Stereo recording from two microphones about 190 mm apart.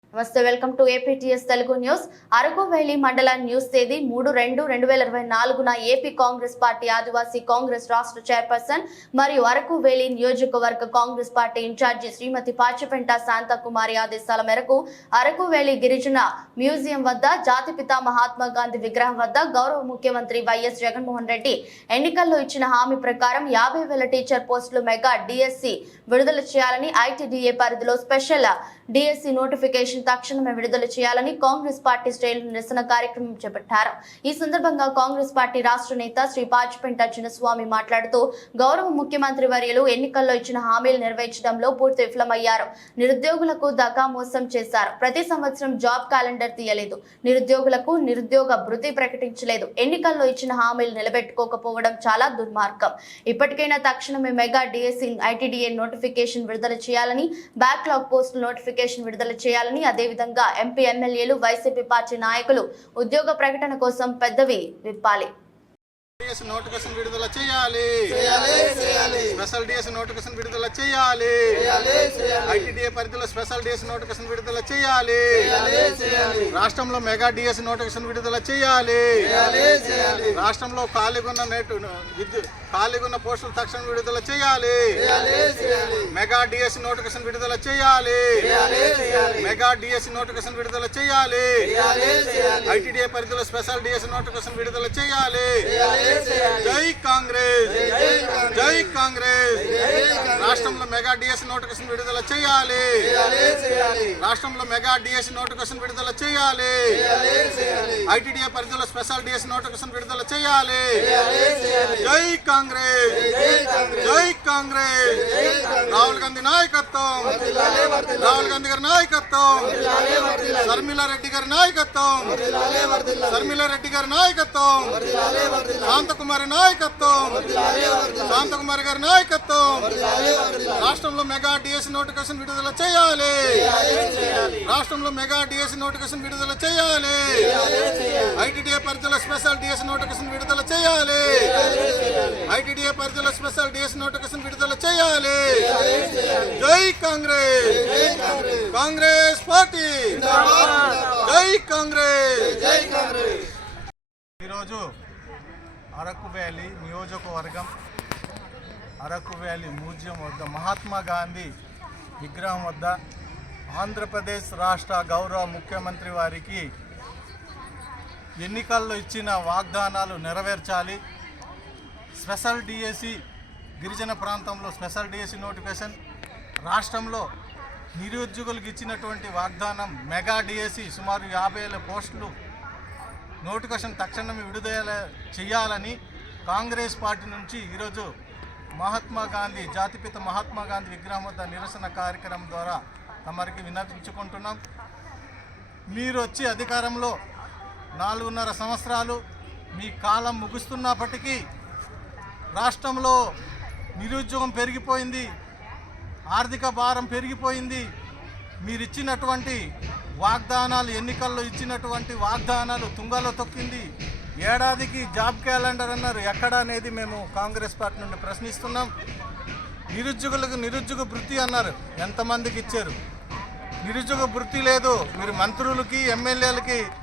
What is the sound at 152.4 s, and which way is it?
Chant, 20° right (ahead or behind).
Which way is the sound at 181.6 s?
5° left (ahead or behind).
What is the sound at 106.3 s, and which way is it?
A man's voice, centre (ahead or behind).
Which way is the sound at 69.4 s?
Centre (ahead or behind).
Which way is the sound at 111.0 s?
20° right (ahead or behind).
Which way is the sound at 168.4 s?
5° left (ahead or behind).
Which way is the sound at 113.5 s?
20° right (ahead or behind).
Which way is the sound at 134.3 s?
5° right (ahead or behind).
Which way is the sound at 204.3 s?
Centre (ahead or behind).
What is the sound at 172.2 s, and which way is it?
A man's voice, 5° left (ahead or behind).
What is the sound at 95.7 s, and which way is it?
Speech, 20° right (ahead or behind).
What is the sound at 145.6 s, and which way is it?
Speech, 25° right (ahead or behind).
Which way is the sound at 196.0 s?
5° left (ahead or behind).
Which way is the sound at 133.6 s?
20° right (ahead or behind).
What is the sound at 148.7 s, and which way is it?
A man's voice, centre (ahead or behind).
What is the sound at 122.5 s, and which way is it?
A man's voice, 20° right (ahead or behind).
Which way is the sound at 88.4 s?
20° right (ahead or behind).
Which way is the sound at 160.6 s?
Centre (ahead or behind).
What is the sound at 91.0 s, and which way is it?
A man's voice, centre (ahead or behind).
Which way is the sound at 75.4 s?
25° right (ahead or behind).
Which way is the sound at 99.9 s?
25° right (ahead or behind).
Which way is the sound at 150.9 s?
20° right (ahead or behind).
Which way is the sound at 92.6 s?
Centre (ahead or behind).